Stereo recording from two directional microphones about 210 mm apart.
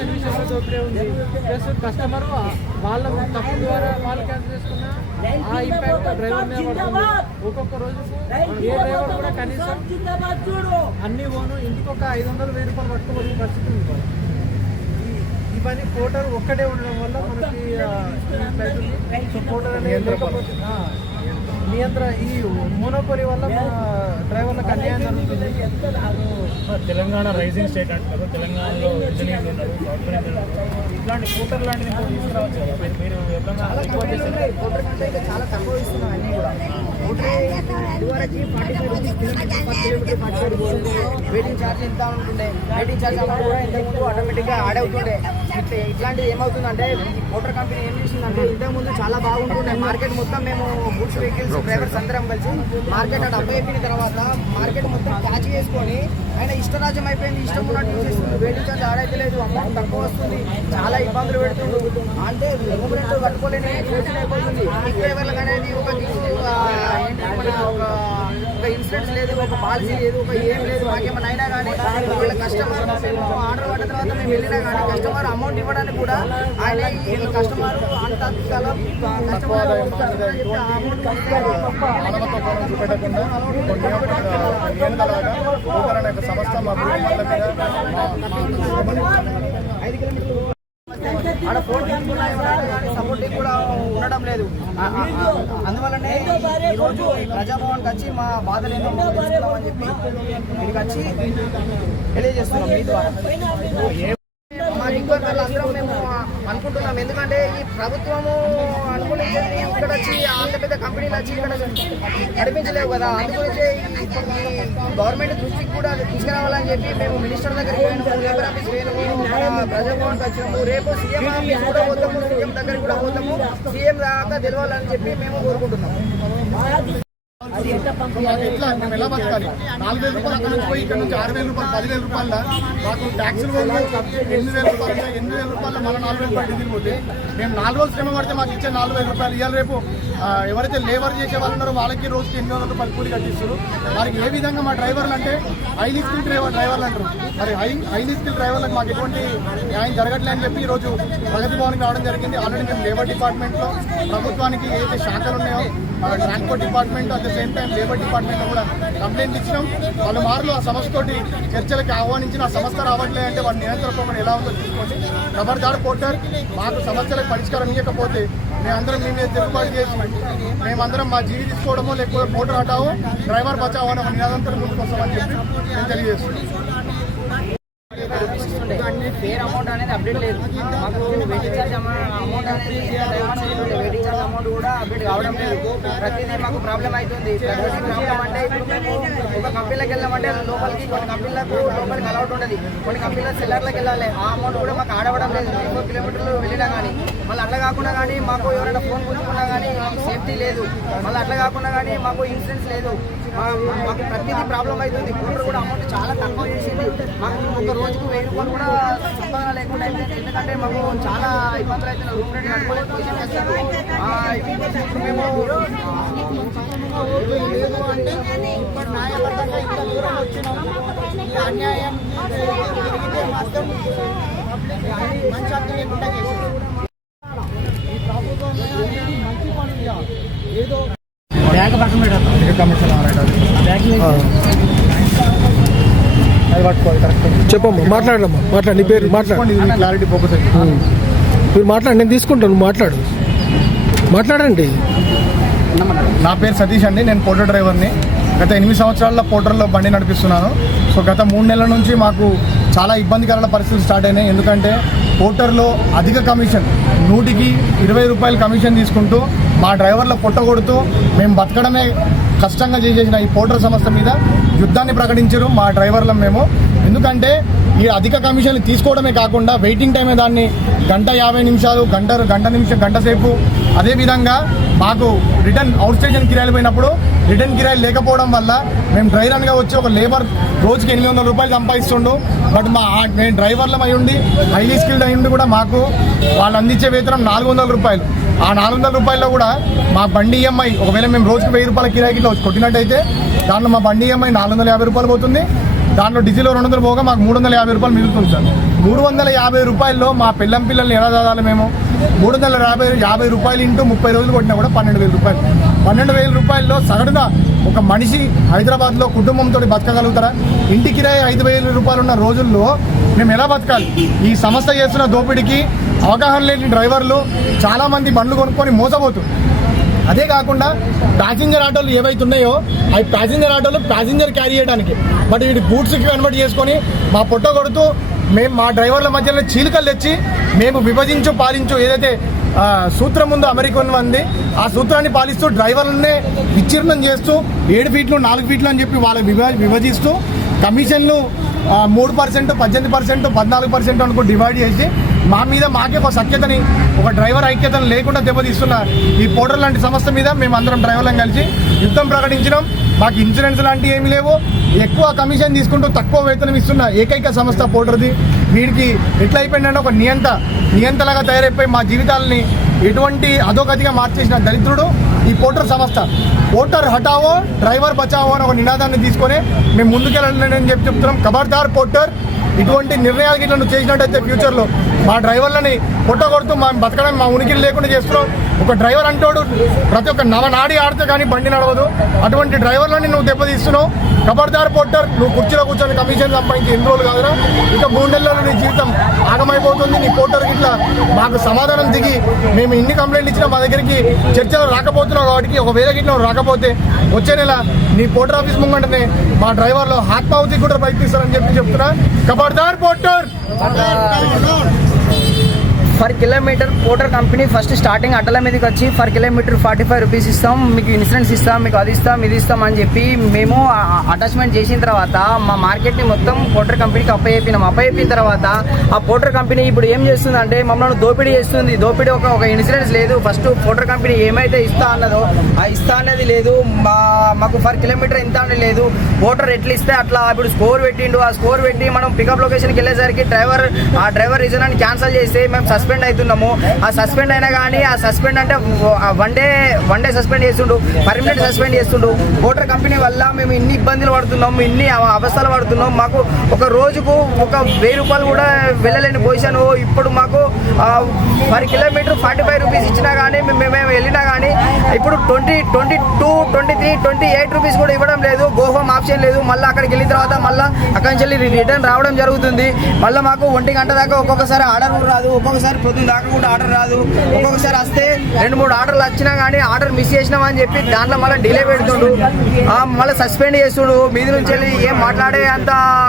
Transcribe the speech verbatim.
విషయంలో దోపిడీ ఉంది. ప్లస్ కస్టమర్ వాళ్ళ తప్పు ద్వారా వాళ్ళు క్యాన్సిల్ చేసుకున్న ఆ ఇంపాక్ట్ డ్రైవర్ మీద పడుతుంది. ఒక్కొక్క రోజు ఏ డ్రైవర్ కూడా కనీసం అన్ని పోను ఇంటికి ఒక ఐదు వందలు వెయ్యి రూపాయలు పట్టుకోవాల్సిన పరిస్థితి ఉంది. ఈ పని పోర్టర్ ఒక్కటే ఉండడం వల్ల మనకి పోర్టర్ అనేది లేకపోతే నియంత్రణ ఈ మోనోపోలీ వల్ల మన డ్రైవర్లకు అన్యాయం జరుగుతుంది. తెలంగాణ రైజింగ్ స్టేట్ అంటారు, తెలంగాణలో ఇంజనీర్లు ఉన్నారు, సాఫ్ట్వేర్ ఇంజనీర్లు, ఇట్లాంటి పోర్టర్ లాంటిది తీసుకురావచ్చు కదా. మీరు మీరు పోర్టర్ కంటే చాలా తక్కువ ఇస్తున్నాం అన్నీ కూడా. ఇదివరకు forty five rupees kilometre forty five rupees waiting charge ఎంత ఉంటుండే, వెయిటింగ్ ఛార్జ్ అమౌంట్ కూడా ఇంతకుముందు ఆటోమేటిక్గా యాడ్ అవుతుండే. ఇట్లా ఇట్లాంటిది ఏమవుతుందంటే పోర్టర్ కంపెనీ ఏం చేసిందంటే ఇంతకుముందు చాలా బాగుంటుండే మార్కెట్ మొత్తం. మేము గూడ్స్ వెహికల్స్ డ్రైవర్స్ అందరం కలిసి మార్కెట్ అటు అప్పయిపోయిన తర్వాత మార్కెట్ మొత్తం క్యాచ్ చేసుకొని ఆయన ఇష్టరాజ్యం అయిపోయింది, ఇష్టం ఉన్నట్టు యూజ్ చేస్తుంది. వెయిటింగ్ ఛార్జ్ ఆడైతే లేదు, అమౌంట్ తక్కువ వస్తుంది, చాలా ఇబ్బందులు పెడుతుండు. అంటే గవర్నమెంట్ కట్టుకోలేని యోచన అయిపోతుంది. ఈ డ్రైవర్లకు అనేది ఒక ఏంటి మన ఒక ఒక ఇన్సూరెన్స్ లేదు, ఒక పాలసీ లేదు, ఒక ఏం లేదు. మాకేమన్నా అయినా కానీ వాళ్ళ కస్టమర్ మేము ఆర్డర్ పడిన తర్వాత మేము వెళ్ళినా కానీ కస్టమర్ అమౌంట్ ఇవ్వడానికి కూడా ఆయన ఈ కస్టమర్ అంత కస్టమర్ అమౌంట్ చూపెట్టకుండా సంస్థ ఐదు కిలోమీటర్లు ఆడ ఫోన్ సపోర్టింగ్ కూడా ఉండడం లేదు. అందువల్లనే ఈరోజు ఈ ప్రజాభవన్కి వచ్చి మా బాధలు ఏమో తెలుసుకుందామని చెప్పి ఇక్కడికి వచ్చి తెలియజేస్తున్నాం మీ ద్వారా. మా రిక్వైర్మెంట్లు అందరం మేము అనుకుంటున్నాం. ఎందుకంటే ఈ ప్రభుత్వము అనుకునే ఇక్కడ వచ్చి అంత పెద్ద కంపెనీలు వచ్చి ఇక్కడ నడిపించలేవు కదా. అందుగురించి ఈ గవర్నమెంట్ దృష్టికి కూడా తీసుకురావాలని చెప్పి మేము మినిస్టర్ దగ్గరికి పోయినాము, లేబర్ ఆఫీస్ పోయినాము, ప్రజాభవన్కి వచ్చినాము. రేపు సీఎం ఆఫీస్ కూడా పోతాము, సీఎం దగ్గరికి కూడా పోతాము. సీఎం దాకా తెలవాలని చెప్పి మేము కోరుకుంటున్నాము. ఎట్లా మేము ఎలా బతకాలి? నాలుగు వేల రూపాయలు అక్కడ నుంచి పోయి ఇక్కడ నుంచి ఆరు వేల రూపాయలు పదివేల రూపాయల మాకు ట్యాక్సులు పోయి ఎనిమిది వేల రూపాయలు ఎనిమిది వేల రూపాయల మన నాలుగు వేల రూపాయలు డీజిల్ పోతే మేము నాలుగు రోజులు శ్రమ పడితే మాకు ఇచ్చే నాలుగు వేల రూపాయలు ఇవాళ రేపు ఎవరైతే లేబర్ చేసే వాళ్ళు ఉన్నారో వాళ్ళకి రోజుకి ఎనిమిది వందల రూపాయలు కూలి కట్టిస్తారు. వారికి ఏ విధంగా మా డ్రైవర్లు అంటే హైలీ స్కిల్ డ్రైవర్ డ్రైవర్లు అంటారు. మరి హై హైలీ స్కిల్ డ్రైవర్లకు మాకు ఎటువంటి న్యాయం జరగట్లే అని చెప్పి ఈరోజు ప్రగతి భవన్కి రావడం జరిగింది. ఆల్రెడీ మేము లేబర్ డిపార్ట్మెంట్లో ప్రభుత్వానికి ఏదైతే శాఖలు ఉన్నాయో transport department at the same time labour డిపార్ట్మెంట్లో కూడా కంప్లైంట్ ఇచ్చినాం. వాళ్ళు మార్లు ఆ సంస్థతోటి చర్చలకి ఆహ్వానించిన ఆ సంస్థ రావట్లే అంటే వాళ్ళ నియంత్రణ ఎలా ఉందో చూసుకోండి. ఖబర్దార్ పోర్టర్ మాకు సమస్యలకు పరిష్కారం ఇవ్వకపోతే మేమందరం మీ మీద తిరుగుబాటు చేసి మేమందరం మా జీవి తీసుకోవడమో లేకపోతే పోర్టర్ హటావో డ్రైవర్ బచావో అని ఒక నినాదంతో ముందుకు వస్తామని చెప్పి నేను తెలియజేస్తున్నాను. ఫేర్ అమౌంట్ అనేది అప్డేట్ లేదు. మాకు వెయిటింగ్ ఛార్జ్ అమౌంట్ అనేది వెయిటింగ్ ఛార్జ్ అమౌంట్ కూడా అప్డేట్ కావడం లేదు. ప్రతిదీ మాకు ప్రాబ్లం అవుతుంది. ప్రాబ్లం అంటే ఇప్పుడు మేము ఒక కంపెనీలకు వెళ్ళామంటే లోపలికి కొన్ని కంపెనీలకు లోపలికి అలౌట్ ఉండదు, కొన్ని కంపెనీల సెల్లర్లకు వెళ్ళాలి. ఆ అమౌంట్ కూడా మాకు ఆడవడం లేదు. ఇంకో కిలోమీటర్లు వెళ్ళినా కానీ మళ్ళీ అట్లా కాకుండా కానీ మాకు ఎవరైనా ఫోన్ పుచ్చుకున్నా కానీ సేఫ్టీ లేదు. మళ్ళీ అట్లా కాకుండా కానీ మాకు ఇన్సూరెన్స్ లేదు. మాకు ప్రతిదీ ప్రాబ్లం అవుతుంది. కూలర్ కూడా అమౌంట్ చాలా తక్కువ చేసింది. మాకు ఒక రోజుకు వెయ్యి రూపాయలు కూడా సంపాదన లేకుండా అయిపోయింది. ఎందుకంటే మాకు చాలా ఇబ్బందులు అవుతున్నాయి. రూమ్ రేట్ కట్టుకోలేదు, పొజిషన్ చేస్తారు. మేము అంటే ఇప్పుడు న్యాయబద్ధంగా ఇంత దూరం వచ్చినాము. అన్యాయం మాత్రం మంచి అర్థం లేకుండా చేశారు. ఈ ప్రభుత్వం మంచి పనులు ఏదో బ్యాగ్ పక్కన పెట్టారు కమిషన్ అది పట్టుకోవాలి. కరెక్ట్ చెప్పమ్మా, మాట్లాడమ్మా, మాట్లాడు. నీ పేరు మాట్లాడు, క్లారిటీ ఫోకస్. మీరు మాట్లాడు, నేను తీసుకుంటాను, నువ్వు మాట్లాడు. మాట్లాడండి. నా పేరు సతీష్ అండి, నేను పోర్టర్ డ్రైవర్ని. గత ఎనిమిది సంవత్సరాల పోర్టర్లో బండి నడిపిస్తున్నాను. సో గత మూడు నెలల నుంచి మాకు చాలా ఇబ్బందికరమైన పరిస్థితులు స్టార్ట్ అయినాయి. ఎందుకంటే పోర్టర్లో అధిక కమిషన్, నూటికి ఇరవై రూపాయలు కమిషన్ తీసుకుంటూ మా డ్రైవర్ల పొట్టగొడుతూ మేము బతకడమే కష్టంగా చేసేసిన ఈ పోర్టర్ సంస్థ మీద యుద్ధాన్ని ప్రకటించారు మా డ్రైవర్లం మేము. ఎందుకంటే ఈ అధిక కమిషన్లు తీసుకోవడమే కాకుండా వెయిటింగ్ టైమే దాన్ని గంట యాభై నిమిషాలు గంట గంట నిమిషం గంట సేపు. అదేవిధంగా మాకు రిటర్న్ అవుట్ స్టేషన్ కిరాయిలు పోయినప్పుడు రిటర్న్ కిరాయిలు లేకపోవడం వల్ల మేము డ్రైవర్గా వచ్చి ఒక లేబర్ రోజుకి ఎనిమిది వందల రూపాయలు సంపాదిస్తుండు. బట్ మా మేము డ్రైవర్లం అయి ఉండి హైలీ స్కిల్డ్ అయి ఉండి కూడా మాకు వాళ్ళు అందించే వేతనం నాలుగు వందల రూపాయలు. ఆ నాలుగు వందల రూపాయల్లో కూడా మా బండి ఈఎంఐ ఒకవేళ మేము రోజుకి వెయ్యి రూపాయల కిరాయికి వచ్చి కొట్టినట్టయితే దాంట్లో మా బండి ఈఎంఐ నాలుగు వందల యాభై రూపాయలు పోతుంది. దాంట్లో డీజిల్ రెండు వందలు పోగా మాకు మూడు వందల యాభై రూపాయలు మిగులుతుంది సార్. మూడు వందల యాభై రూపాయల్లో మా పిల్లం పిల్లల్ని ఎలా చదవాలి మేము? మూడు వందల యాభై యాభై రూపాయలు ఇంటూ ముప్పై రోజులు కొట్టినా కూడా పన్నెండు వేల రూపాయలు. పన్నెండు వేల రూపాయల్లో సగటున ఒక మనిషి హైదరాబాద్లో కుటుంబంతో బతకగలుగుతారా? ఇంటి కిరాయి ఐదు వేల రూపాయలు ఉన్న రోజుల్లో మేము ఎలా బతకాలి? ఈ సంస్థ చేస్తున్న దోపిడీకి అవగాహన లేని డ్రైవర్లు చాలామంది బండ్లు కొనుక్కొని మోసపోతున్నారు. అదే కాకుండా ప్యాసింజర్ ఆటోలు ఏవైతే ఉన్నాయో అవి ప్యాసింజర్ ఆటోలు ప్యాసింజర్ క్యారీ చేయడానికి, బట్ వీటి గూడ్స్కి కన్వర్ట్ చేసుకొని మా పొట్ట కొడుతూ మేము మా డ్రైవర్ల మధ్యలో చీలికలు తెచ్చి మేము విభజించు పాలించు ఏదైతే సూత్రం ఉందో అమెరికన్ ఉంది, ఆ సూత్రాన్ని పాలిస్తూ డ్రైవర్లనే విచ్ఛిన్నం చేస్తూ ఏడు ఫీట్లు నాలుగు ఫీట్లు అని చెప్పి వాళ్ళ విభ విభజిస్తూ కమిషన్లు మూడు పర్సెంట్ పద్దెనిమిది పర్సెంట్ పద్నాలుగు పర్సెంట్ అనుకో డివైడ్ చేసి మా మీద మాకే ఒక సఖ్యతని ఒక డ్రైవర్ ఐక్యతను లేకుండా దెబ్బతీస్తున్న ఈ పోర్టర్ లాంటి సంస్థ మీద మేము అందరం డ్రైవర్లను కలిసి యుద్ధం ప్రకటించడం. మాకు ఇన్సూరెన్స్ లాంటివి ఏమీ లేవు. ఎక్కువ కమిషన్ తీసుకుంటూ తక్కువ వేతనం ఇస్తున్న ఏకైక సంస్థ పోర్టర్ది. వీడికి ఎట్లా అయిపోయిందంటే ఒక నియంత నియంతలాగా తయారైపోయి మా జీవితాలని ఎటువంటి అధోగతిగా మార్చేసిన దరిద్రుడు ఈ పోర్టర్ సంస్థ. పోర్టర్ హటావో డ్రైవర్ బచావో అని ఒక నినాదాన్ని తీసుకొని మేము ముందుకెళ్ళాలని చెప్పి చెప్తున్నాం. ఖబర్దార్ పోర్టర్, ఇటువంటి నిర్ణయాలు ఇట్లా నువ్వు చేసినట్టయితే ఫ్యూచర్లో మా డ్రైవర్లని పొట్టగొడుతూ మా బతకడం మా ఉనికిని లేకుండా చేస్తున్నాం. ఒక డ్రైవర్ అంటోడు ప్రతి ఒక్క నవనాడి ఆడితే కానీ బండి నడవదు. అటువంటి డ్రైవర్లని నువ్వు దెబ్బతీస్తున్నావు. ఖబర్దార్ పోర్టర్, నువ్వు కుర్చీలో కూర్చొని కమిషన్ సంపాదించి ఎన్ని రోజులు కాదురా, ఇక మూడు నెలల్లో నీ జీవితం ఆగమైపోతుంది. నీ పోర్టర్కి ఇట్లా మాకు సమాధానం దిగి మేము ఇన్ని కంప్లైంట్లు ఇచ్చినా మా దగ్గరికి చర్చలు రాకపోతున్నావు కాబట్టి ఒకవేళ గిట్ల రాకపోతే వచ్చే నెల నీ పోర్టర్ ఆఫీస్ ముంగంటనే మా డ్రైవర్లో ఆత్మాహుతి కూడా ప్రయత్నిస్తారని చెప్పి చెప్తున్నా. ఖబర్దార్ Porter. For kilometre Porter company first starting అడ్డల మీదకి వచ్చి for kilometre forty five rupees ఇస్తాం, మీకు ఇన్సూరెన్స్ ఇస్తాం, మీకు అది ఇస్తాం ఇది ఇస్తాం అని చెప్పి మేము అటాచ్మెంట్ చేసిన తర్వాత మా మార్కెట్ని మొత్తం పోర్టర్ కంపెనీకి అప్పయ్యినాం. అప్పయ్యిన తర్వాత ఆ పోర్టర్ కంపెనీ ఇప్పుడు ఏం చేస్తుందంటే మమ్మల్ని దోపిడీ చేస్తుంది. దోపిడీ ఒక ఒక ఇన్సూరెన్స్ లేదు. ఫస్ట్ పోర్టర్ కంపెనీ ఏమైతే ఇస్తా అన్నదో ఆ ఇస్తా అనేది లేదు. మా మాకు ఫర్ కిలోమీటర్ ఇంత అనేది లేదు. పోర్టర్ ఎట్లా ఇస్తే అట్లా ఇప్పుడు స్కోర్ పెట్టిండు. ఆ స్కోర్ పెట్టి మనం పికప్ లొకేషన్కి వెళ్ళేసరికి డ్రైవర్ ఆ డ్రైవర్ రీజన్ అని క్యాన్సిల్ చేస్తే మేము సస్పెండ్ అవుతున్నాము. ఆ సస్పెండ్ అయినా కానీ ఆ సస్పెండ్ అంటే one day one day suspend చేస్తుండు, పర్మనెంట్ సస్పెండ్ చేస్తుండు. పోర్టర్ కంపెనీ వల్ల మేము ఇన్ని ఇబ్బందులు పడుతున్నాం, ఇన్ని అవస్థలు పడుతున్నాం. మాకు ఒక రోజుకు ఒక వెయ్యి రూపాయలు కూడా వెళ్ళలేని పొజిషన్. ఇప్పుడు మాకు per kilometre forty five rupees ఇచ్చినా కానీ మేము వెళ్ళినా కానీ ఇప్పుడు twenty twenty two twenty three twenty eight rupees కూడా ఇవ్వడం లేదు. గో హోమ్ ఆప్షన్ లేదు. మళ్ళీ అక్కడికి వెళ్ళిన తర్వాత మళ్ళీ అక్కడి నుంచి రిటర్న్ రావడం జరుగుతుంది. మళ్ళీ మాకు ఒంటి గంట దాకా ఒక్కొక్కసారి ఆర్డర్ కూడా రాదు, ఒక్కొక్కసారి పొద్దున్న దాకా కూడా ఆర్డర్ రాదు. ఒక్కొక్కసారి వస్తే రెండు మూడు ఆర్డర్లు వచ్చినా కానీ ఆర్డర్ మిస్ చేసినామని చెప్పి దాంట్లో మళ్ళీ డిలే పెడుతుండు, మళ్ళీ సస్పెండ్ చేస్తుడు. మీది నుంచి వెళ్ళి ఏం మాట్లాడే అంత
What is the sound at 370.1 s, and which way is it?
Speech, 10° left (ahead or behind).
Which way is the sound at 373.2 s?
15° left (ahead or behind).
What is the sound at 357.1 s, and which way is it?
Speech, 20° right (ahead or behind).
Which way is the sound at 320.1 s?
15° right (ahead or behind).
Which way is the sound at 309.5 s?
20° left (ahead or behind).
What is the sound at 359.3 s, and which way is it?
Speech, 15° right (ahead or behind).